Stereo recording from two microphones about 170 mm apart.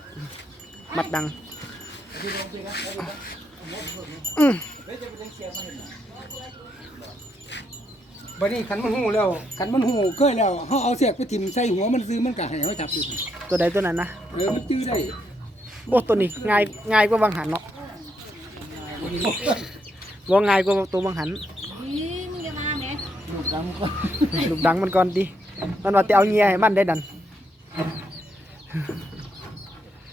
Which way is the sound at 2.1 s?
70° left (ahead or behind).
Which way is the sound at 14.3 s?
40° left (ahead or behind).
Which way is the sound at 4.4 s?
5° left (ahead or behind).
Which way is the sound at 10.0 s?
40° left (ahead or behind).